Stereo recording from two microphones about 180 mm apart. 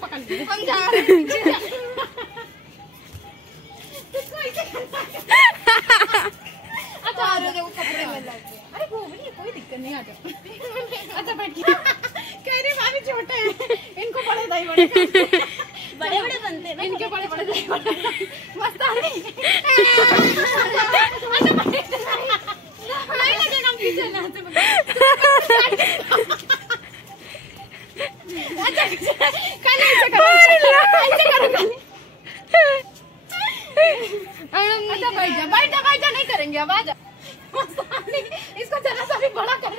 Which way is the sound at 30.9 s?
15° left (ahead or behind).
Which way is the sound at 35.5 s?
15° right (ahead or behind).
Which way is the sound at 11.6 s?
40° right (ahead or behind).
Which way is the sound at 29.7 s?
5° right (ahead or behind).